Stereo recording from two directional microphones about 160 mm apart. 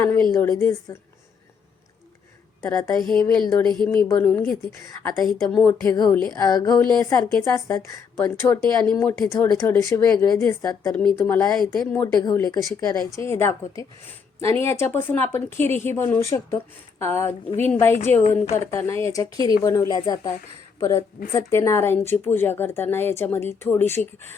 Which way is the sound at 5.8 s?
20° left (ahead or behind).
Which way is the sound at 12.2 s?
25° left (ahead or behind).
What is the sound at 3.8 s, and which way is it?
A woman's voice, 10° left (ahead or behind).